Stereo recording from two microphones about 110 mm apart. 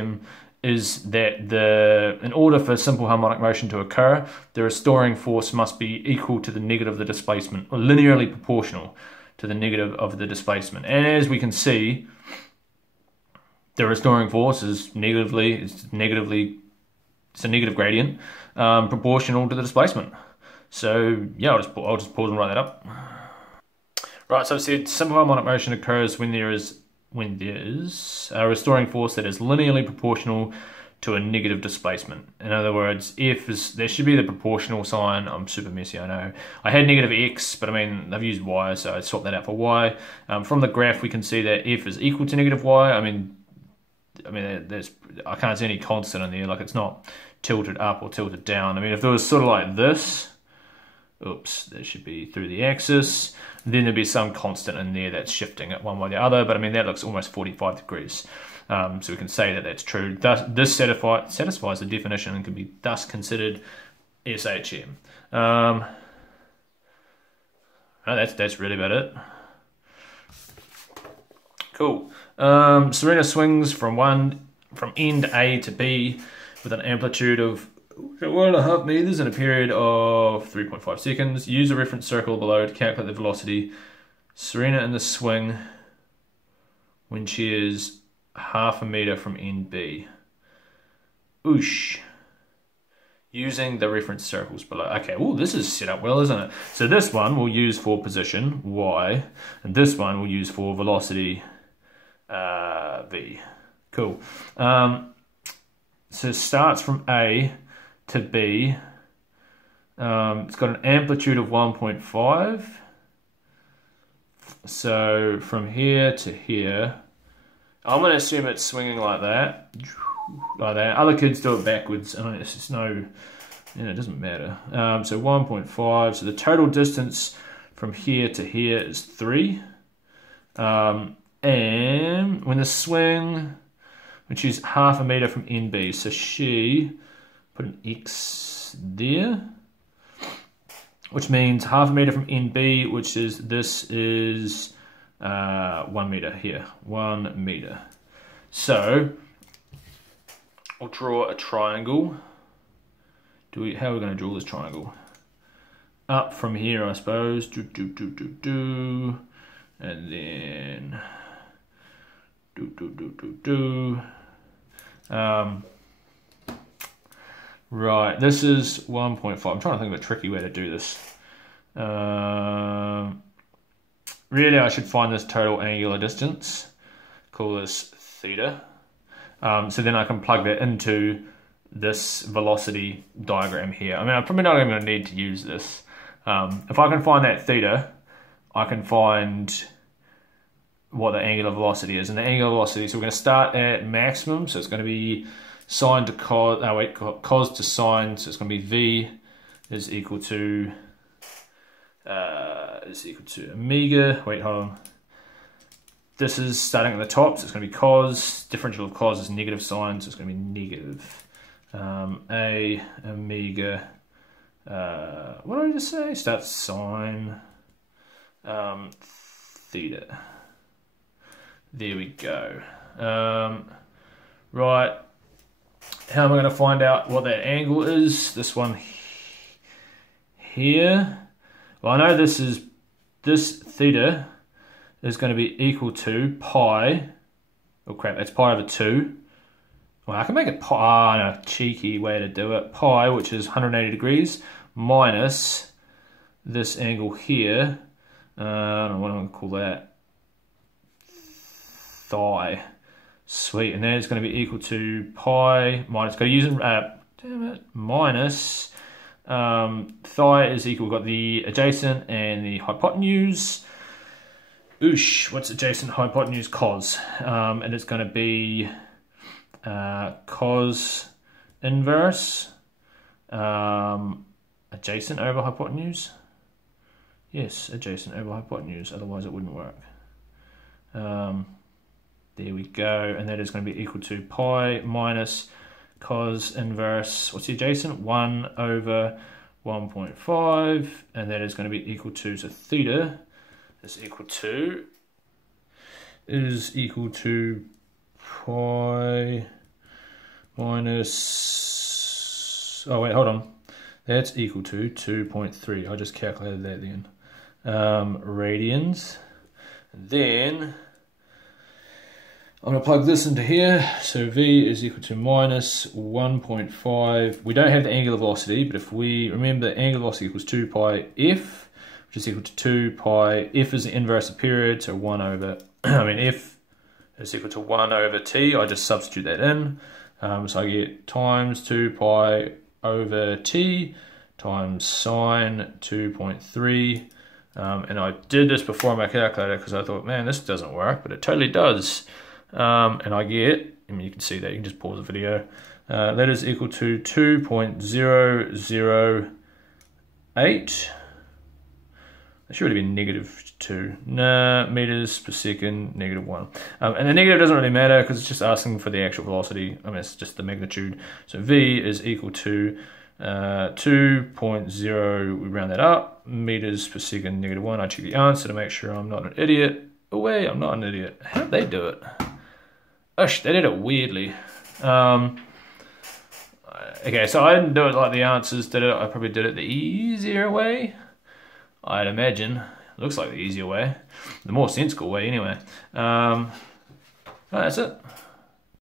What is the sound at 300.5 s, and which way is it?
Speech, 35° right (ahead or behind).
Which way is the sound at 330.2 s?
40° right (ahead or behind).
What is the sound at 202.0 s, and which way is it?
Speech, 30° right (ahead or behind).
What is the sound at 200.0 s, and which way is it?
Speech, 20° right (ahead or behind).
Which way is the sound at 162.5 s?
15° right (ahead or behind).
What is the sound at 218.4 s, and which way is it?
Speech, 30° right (ahead or behind).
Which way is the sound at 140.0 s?
35° right (ahead or behind).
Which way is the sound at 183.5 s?
20° right (ahead or behind).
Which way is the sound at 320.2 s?
35° right (ahead or behind).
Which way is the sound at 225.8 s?
25° right (ahead or behind).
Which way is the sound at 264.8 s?
50° right (ahead or behind).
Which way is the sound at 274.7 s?
25° right (ahead or behind).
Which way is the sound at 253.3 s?
20° right (ahead or behind).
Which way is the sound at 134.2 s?
25° right (ahead or behind).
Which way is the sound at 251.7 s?
20° right (ahead or behind).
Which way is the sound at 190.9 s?
25° right (ahead or behind).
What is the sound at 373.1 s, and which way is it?
Speech, 5° left (ahead or behind).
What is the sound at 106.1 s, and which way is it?
Speech, 20° right (ahead or behind).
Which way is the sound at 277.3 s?
20° right (ahead or behind).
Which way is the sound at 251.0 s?
25° right (ahead or behind).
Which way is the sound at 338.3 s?
Centre (ahead or behind).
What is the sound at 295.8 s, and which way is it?
Gasp, centre (ahead or behind).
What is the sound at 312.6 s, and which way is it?
Speech, 30° right (ahead or behind).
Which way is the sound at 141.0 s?
30° right (ahead or behind).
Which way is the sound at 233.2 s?
20° right (ahead or behind).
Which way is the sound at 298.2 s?
30° right (ahead or behind).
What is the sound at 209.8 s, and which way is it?
Speech, 30° right (ahead or behind).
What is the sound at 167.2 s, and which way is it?
Speech, 25° right (ahead or behind).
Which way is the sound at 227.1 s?
5° right (ahead or behind).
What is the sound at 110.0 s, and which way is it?
Speech, 25° right (ahead or behind).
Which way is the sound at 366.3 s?
10° right (ahead or behind).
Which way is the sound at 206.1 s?
25° right (ahead or behind).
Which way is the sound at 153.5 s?
10° right (ahead or behind).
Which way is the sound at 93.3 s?
10° right (ahead or behind).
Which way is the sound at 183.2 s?
15° right (ahead or behind).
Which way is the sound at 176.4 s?
30° right (ahead or behind).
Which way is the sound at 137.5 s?
30° right (ahead or behind).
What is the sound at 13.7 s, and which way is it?
Speech, 10° right (ahead or behind).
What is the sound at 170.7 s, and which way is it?
Speech, 20° right (ahead or behind).